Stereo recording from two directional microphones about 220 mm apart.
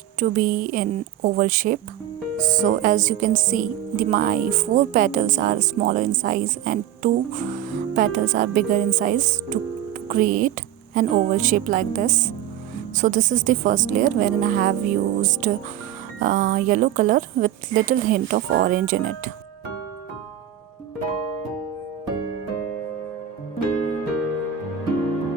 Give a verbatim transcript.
to be in oval shape. So as you can see, the my four petals are smaller in size and two petals are bigger in size to, to create an oval shape like this. So this is the first layer wherein I have used uh, yellow color with little hint of orange in it.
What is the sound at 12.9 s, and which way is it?
Speech, 35° right (ahead or behind).